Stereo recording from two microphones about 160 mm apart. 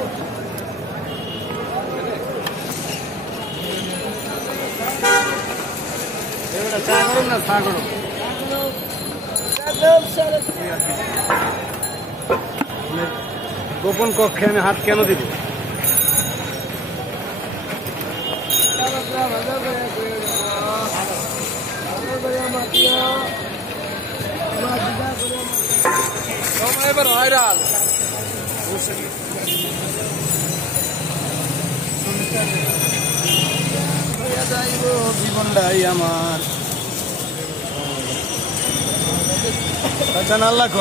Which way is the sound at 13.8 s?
Centre (ahead or behind).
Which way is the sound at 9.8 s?
20° right (ahead or behind).